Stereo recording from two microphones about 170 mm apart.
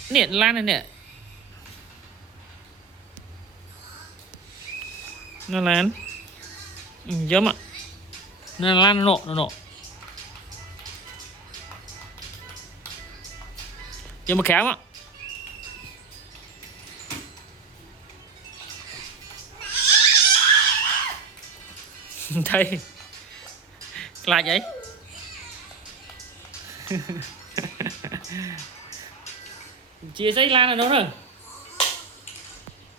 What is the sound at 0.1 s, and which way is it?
Speech, 5° right (ahead or behind).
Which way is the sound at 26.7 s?
20° right (ahead or behind).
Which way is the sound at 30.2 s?
30° right (ahead or behind).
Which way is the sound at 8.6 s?
30° left (ahead or behind).